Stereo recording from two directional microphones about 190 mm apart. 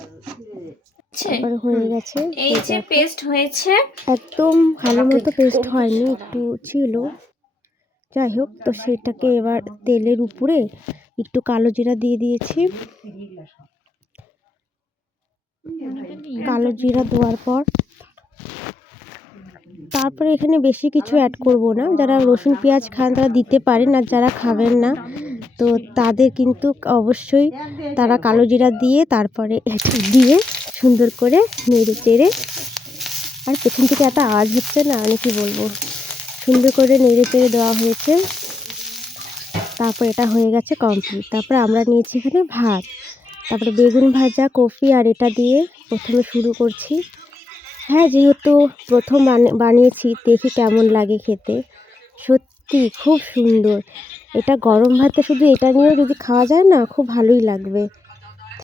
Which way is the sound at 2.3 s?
50° left (ahead or behind).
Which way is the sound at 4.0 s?
15° right (ahead or behind).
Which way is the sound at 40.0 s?
15° right (ahead or behind).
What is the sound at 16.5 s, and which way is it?
Speech, 10° right (ahead or behind).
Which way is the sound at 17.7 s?
10° right (ahead or behind).